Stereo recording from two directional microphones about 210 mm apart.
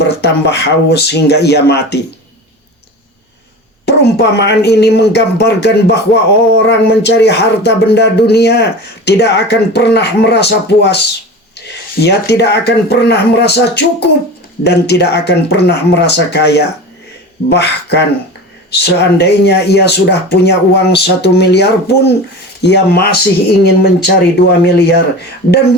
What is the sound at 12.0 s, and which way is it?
Speech, 55° left (ahead or behind).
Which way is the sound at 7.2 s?
50° left (ahead or behind).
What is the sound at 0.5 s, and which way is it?
Speech, 55° left (ahead or behind).